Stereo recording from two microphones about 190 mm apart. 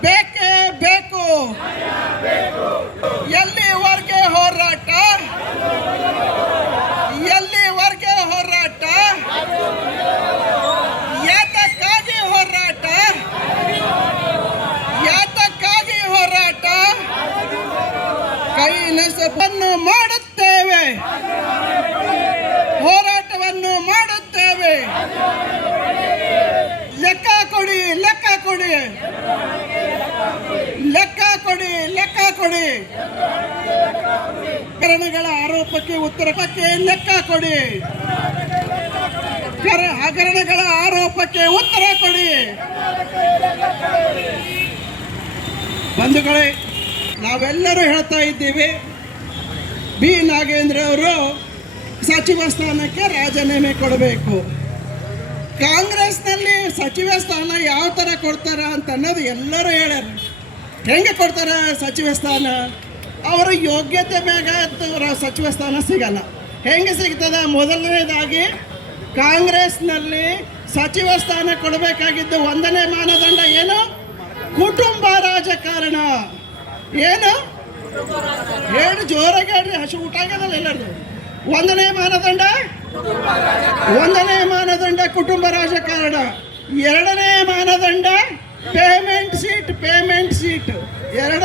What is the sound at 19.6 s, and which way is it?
Baby cry, 55° right (ahead or behind).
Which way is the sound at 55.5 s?
60° right (ahead or behind).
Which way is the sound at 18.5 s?
55° right (ahead or behind).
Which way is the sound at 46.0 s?
55° right (ahead or behind).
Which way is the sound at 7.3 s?
60° right (ahead or behind).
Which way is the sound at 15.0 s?
60° right (ahead or behind).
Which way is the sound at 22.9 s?
55° right (ahead or behind).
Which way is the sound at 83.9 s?
40° right (ahead or behind).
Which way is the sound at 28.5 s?
60° right (ahead or behind).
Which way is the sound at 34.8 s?
60° right (ahead or behind).